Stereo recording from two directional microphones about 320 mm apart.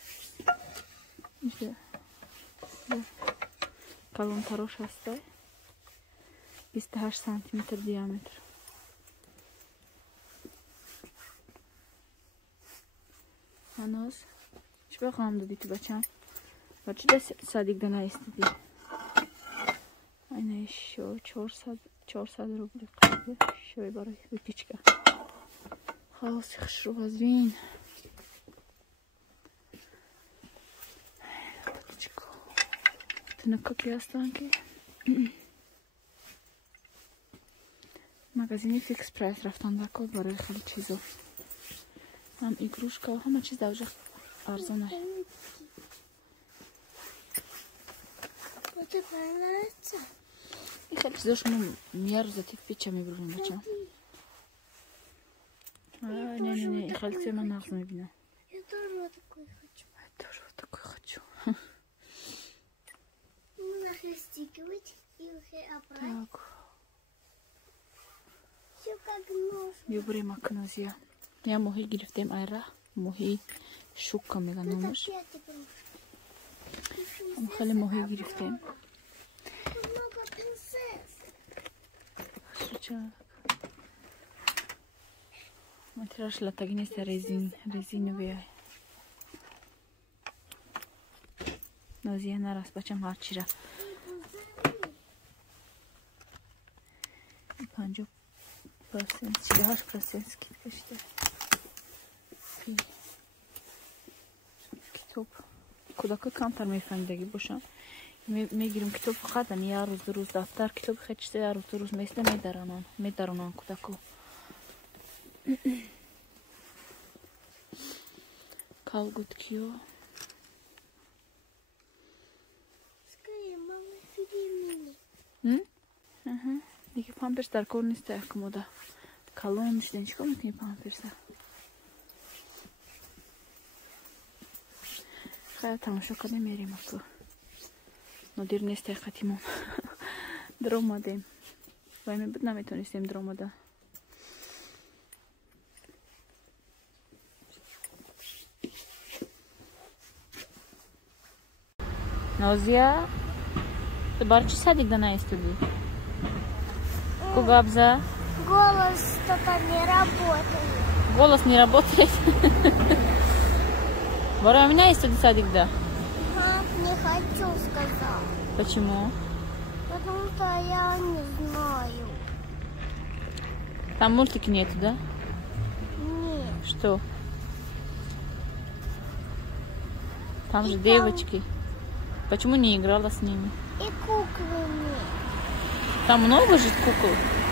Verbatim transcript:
İşte kalın taroş hasta. yirmi beş santimetre diametre. Hanız. Hiç bakalım da diti bacam. Bacı da sadigden ne istedi. Aynen şu çorsadı rubli kaldı. Şöyle barı vypička. Хаос хшру вазвин. Потичку. Тынık какие останки. В магазине Fix Price рафтам такой барой хали чизов. Там игрушка, хама чиз даже арзон. Это понравится. И хали чизош мы мерзо тик печами брудим бачам. А, не-не-не, я хочу тебя нахуй набина. Я тоже вот такой хочу. Я тоже вот такой хочу. Можно хрестиковать и уже обратно. Так. Все как нож. Я беру макнозия. Я могу гриф тем айра. Могу шука мега номер. Я могу могу гриф тем. Много принцесс. Шучак. Материал латагниста резин, резиновый. Нозия на раз бачам харчира. Панчо процент, чигаш процент скидка что? Пи. Китоб. Куда как кантар мефандеги бошам. Мегирим китоб фақат ани я рӯз рӯз дафтар китоб хечсе я рӯз рӯз места медаранан. Медаранан кудако. Калгуткио. Скорее, мама, филимини. М? Ага. Дики памперс дар кор нест акмода. Калон иштен чикор мекунӣ памперса? Хая тамошо карда мерем аку. Нодир нест қатимон. Дромадем. Вай мебуд наметонистем дромада. Нозия, ты барчи садик да на студии? Кугабза? Голос что-то не работает. Голос не работает? Бара, у меня есть студия садик, да? Ага, не хочу сказать. Почему? Потому что я не знаю. Там мультики нету, да? Нет. Что? Там же девочки. Почему не играла с ними? И куклы нет. Там много же кукол.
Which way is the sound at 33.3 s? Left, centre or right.
Centre.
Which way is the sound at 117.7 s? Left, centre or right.
Centre.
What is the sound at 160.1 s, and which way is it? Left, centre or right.
Speech, right.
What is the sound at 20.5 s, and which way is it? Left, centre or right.
Speech, centre.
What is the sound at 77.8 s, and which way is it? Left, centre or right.
Speech, centre.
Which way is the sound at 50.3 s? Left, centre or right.
Centre.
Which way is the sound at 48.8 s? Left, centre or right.
Left.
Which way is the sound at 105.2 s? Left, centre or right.
Centre.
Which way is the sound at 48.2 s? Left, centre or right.
Centre.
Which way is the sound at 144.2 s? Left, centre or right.
Centre.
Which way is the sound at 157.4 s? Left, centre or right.
Centre.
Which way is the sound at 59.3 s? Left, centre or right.
Right.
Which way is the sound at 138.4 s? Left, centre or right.
Centre.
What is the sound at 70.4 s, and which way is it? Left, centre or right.
Speech, centre.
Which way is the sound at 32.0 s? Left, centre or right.
Centre.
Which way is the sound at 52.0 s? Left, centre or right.
Centre.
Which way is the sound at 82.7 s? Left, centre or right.
Centre.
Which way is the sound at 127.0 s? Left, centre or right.
Centre.